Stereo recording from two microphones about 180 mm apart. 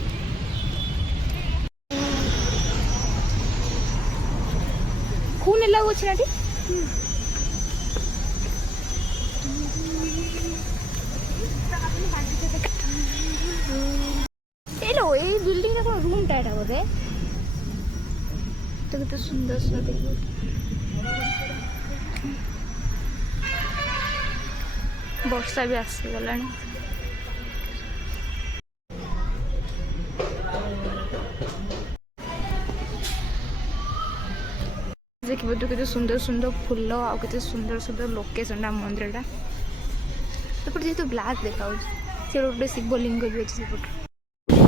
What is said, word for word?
खून ఎలా వచ్చినది এলো এই বিল্ডিং এর কোন রুমটা এটা হবে তো কত সুন্দর সুন্দর দেখো বর্ষা भी আসছে গলানি देखिए तो कितने सुंदर सुंदर फूल आ केते सुंदर सुंदर लोकेशन मंदिरटा तो जेहतु ब्लैक देखा से गोटे शिवलिंग भी अच्छे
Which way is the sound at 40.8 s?
Centre (ahead or behind).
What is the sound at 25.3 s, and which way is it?
Speech, centre (ahead or behind).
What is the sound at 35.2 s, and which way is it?
Speech, 5° left (ahead or behind).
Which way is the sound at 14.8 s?
10° right (ahead or behind).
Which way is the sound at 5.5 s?
5° right (ahead or behind).